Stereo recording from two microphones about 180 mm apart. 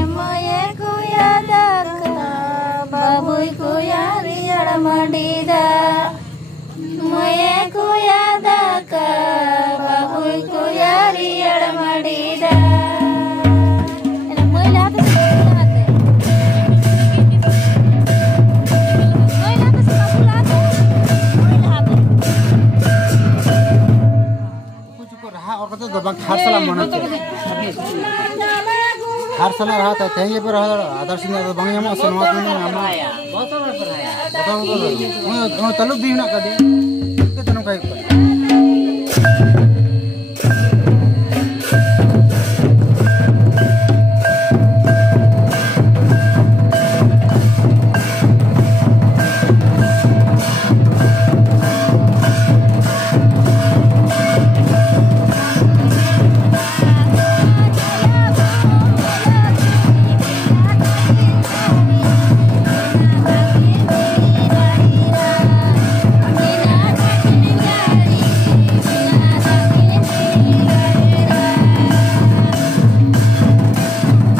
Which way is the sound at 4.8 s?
15° left (ahead or behind).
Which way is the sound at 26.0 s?
Centre (ahead or behind).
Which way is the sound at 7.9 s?
60° left (ahead or behind).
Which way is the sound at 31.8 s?
20° right (ahead or behind).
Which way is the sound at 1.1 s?
15° left (ahead or behind).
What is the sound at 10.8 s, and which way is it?
Music, 20° left (ahead or behind).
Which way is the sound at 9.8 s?
55° left (ahead or behind).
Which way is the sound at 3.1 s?
25° left (ahead or behind).